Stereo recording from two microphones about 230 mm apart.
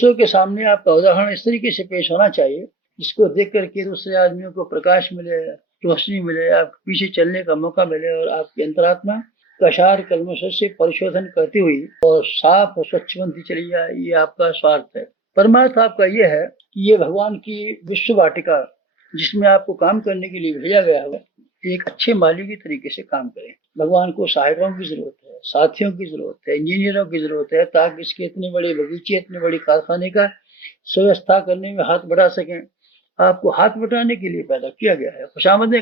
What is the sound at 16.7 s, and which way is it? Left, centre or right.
Speech, left.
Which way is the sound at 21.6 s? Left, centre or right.
Left.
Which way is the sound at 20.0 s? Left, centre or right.
Left.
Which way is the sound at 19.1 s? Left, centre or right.
Left.